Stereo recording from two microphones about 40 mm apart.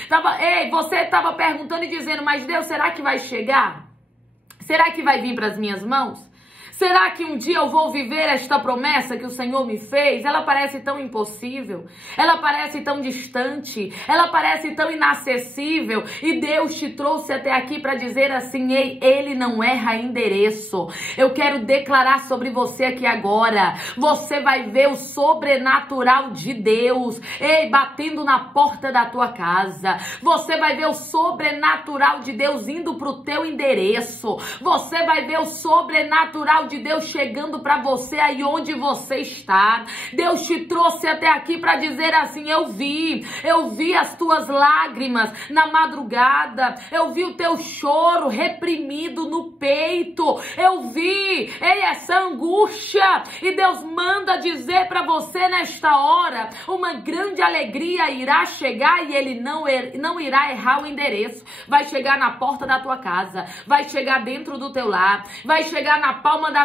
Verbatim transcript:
Tava, ei, você estava perguntando e dizendo, mas Deus, será que vai chegar? Será que vai vir para as minhas mãos? Será que um dia eu vou viver esta promessa que o Senhor me fez? Ela parece tão impossível, ela parece tão distante, ela parece tão inacessível. E Deus te trouxe até aqui para dizer assim, ei, Ele não erra endereço. Eu quero declarar sobre você aqui agora, você vai ver o sobrenatural de Deus, ei, batendo na porta da tua casa. Você vai ver o sobrenatural de Deus indo para o teu endereço. Você vai ver o sobrenatural de de Deus chegando para você aí onde você está. Deus te trouxe até aqui para dizer assim, eu vi, eu vi as tuas lágrimas na madrugada, eu vi o teu choro reprimido no peito, eu vi, ei, essa angústia, e Deus manda dizer para você nesta hora, uma grande alegria irá chegar e Ele não, não irá errar o endereço. Vai chegar na porta da tua casa, vai chegar dentro do teu lar, vai chegar na palma da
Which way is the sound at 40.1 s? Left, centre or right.
Right.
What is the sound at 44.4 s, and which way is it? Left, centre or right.
A woman's voice, right.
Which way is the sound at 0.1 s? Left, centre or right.
Right.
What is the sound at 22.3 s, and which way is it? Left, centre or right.
A woman's voice, right.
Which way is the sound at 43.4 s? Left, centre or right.
Right.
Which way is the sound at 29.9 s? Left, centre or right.
Right.